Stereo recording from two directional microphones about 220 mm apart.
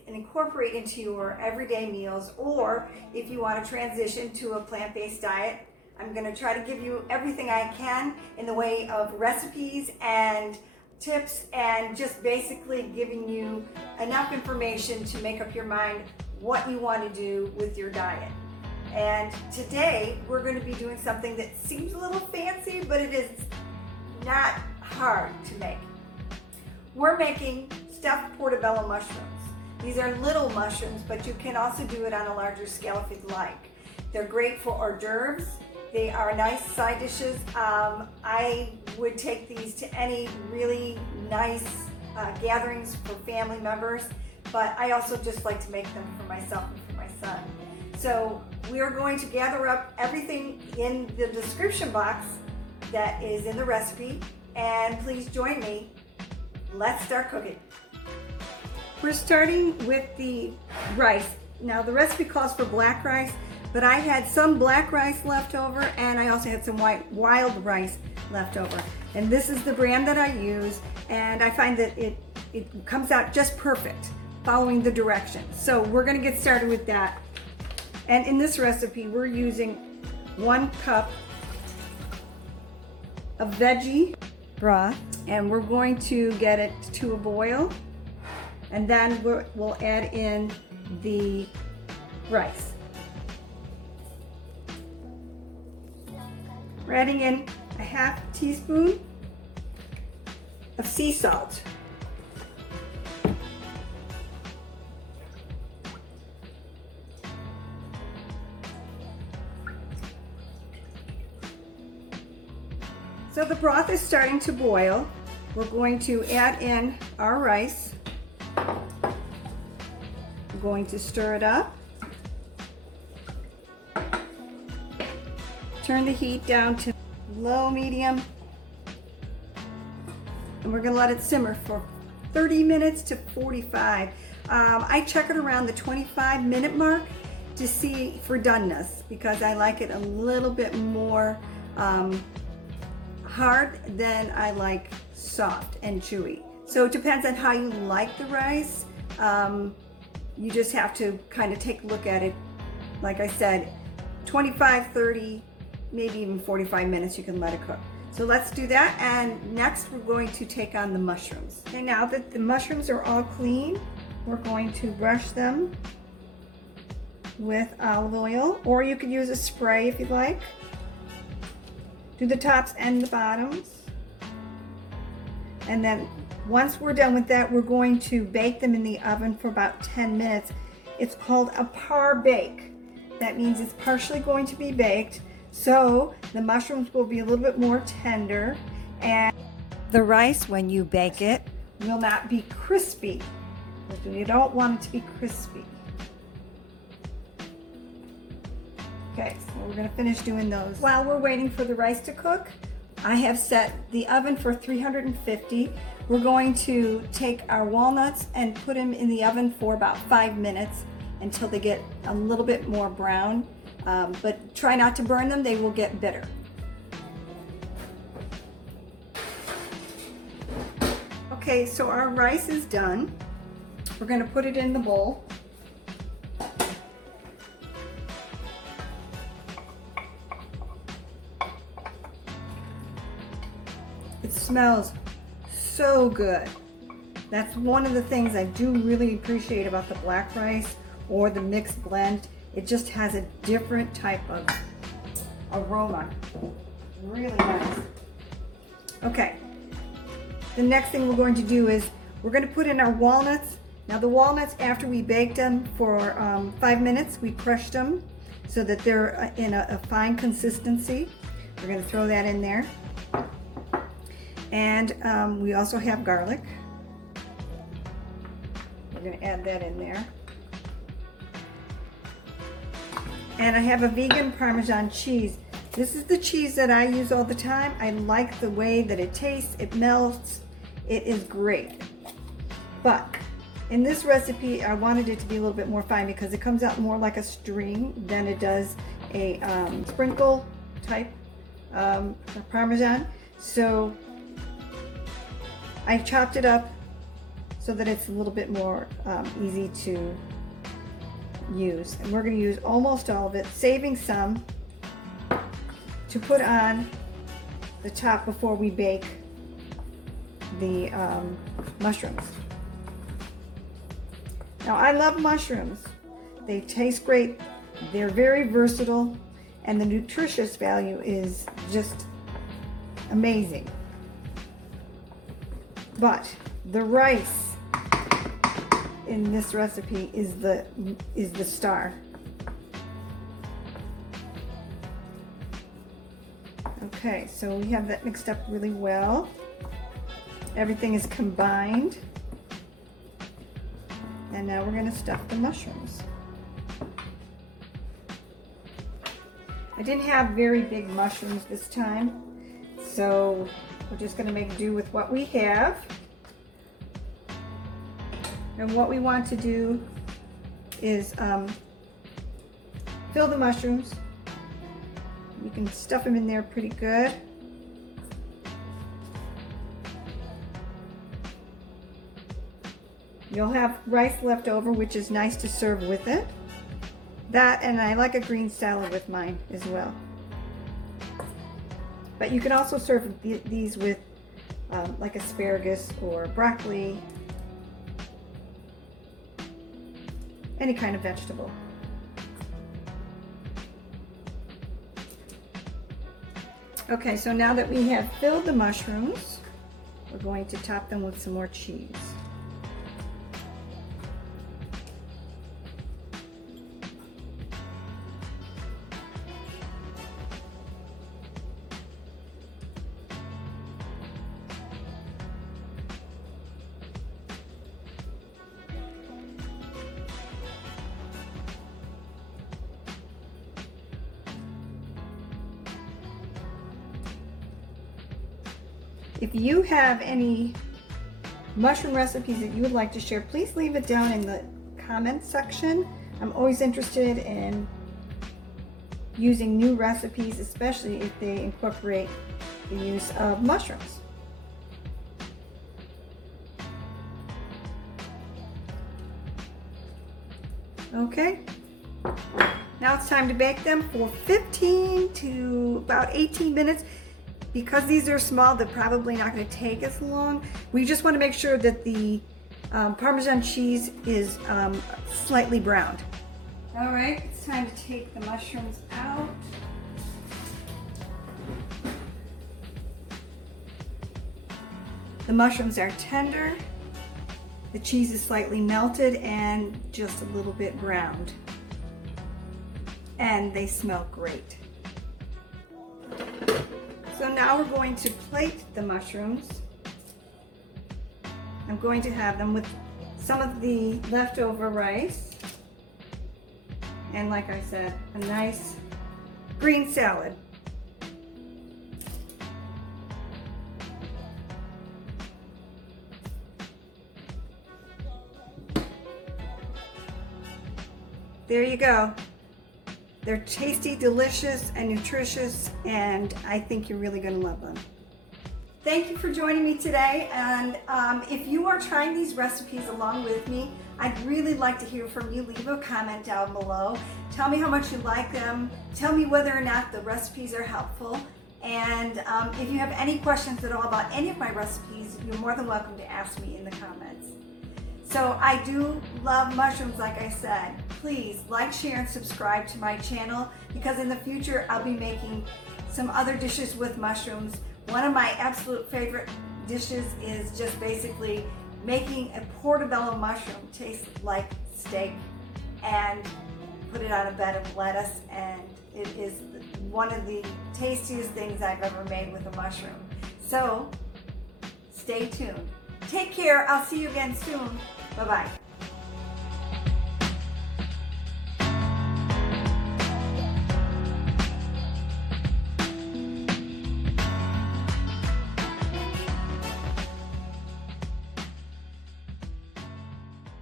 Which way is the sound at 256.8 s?
45° right (ahead or behind).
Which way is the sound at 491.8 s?
50° right (ahead or behind).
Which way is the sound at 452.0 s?
Centre (ahead or behind).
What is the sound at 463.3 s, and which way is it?
A woman's voice, 40° right (ahead or behind).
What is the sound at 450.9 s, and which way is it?
A woman's voice, 45° right (ahead or behind).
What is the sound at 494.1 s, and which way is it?
Speech, 45° right (ahead or behind).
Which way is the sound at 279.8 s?
40° right (ahead or behind).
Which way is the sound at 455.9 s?
50° right (ahead or behind).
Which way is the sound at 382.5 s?
35° right (ahead or behind).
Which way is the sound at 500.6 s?
Centre (ahead or behind).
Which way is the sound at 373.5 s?
40° right (ahead or behind).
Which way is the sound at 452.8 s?
50° right (ahead or behind).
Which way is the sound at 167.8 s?
35° right (ahead or behind).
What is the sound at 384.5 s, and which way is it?
Music, centre (ahead or behind).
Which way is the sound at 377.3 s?
40° right (ahead or behind).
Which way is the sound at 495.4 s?
Centre (ahead or behind).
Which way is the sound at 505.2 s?
Centre (ahead or behind).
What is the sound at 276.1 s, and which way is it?
A woman's voice, 45° right (ahead or behind).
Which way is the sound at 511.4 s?
45° right (ahead or behind).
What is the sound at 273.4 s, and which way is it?
Cutlery, 45° right (ahead or behind).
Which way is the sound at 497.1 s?
45° right (ahead or behind).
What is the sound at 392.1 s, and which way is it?
Music, centre (ahead or behind).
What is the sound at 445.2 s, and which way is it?
Music, centre (ahead or behind).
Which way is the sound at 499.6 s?
50° right (ahead or behind).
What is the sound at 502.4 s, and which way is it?
Music, centre (ahead or behind).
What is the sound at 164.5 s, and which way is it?
A woman's voice, 40° right (ahead or behind).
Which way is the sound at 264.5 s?
45° right (ahead or behind).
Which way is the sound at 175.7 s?
35° right (ahead or behind).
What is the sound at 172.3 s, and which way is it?
A woman's voice, 35° right (ahead or behind).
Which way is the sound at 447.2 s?
Centre (ahead or behind).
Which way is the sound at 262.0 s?
45° right (ahead or behind).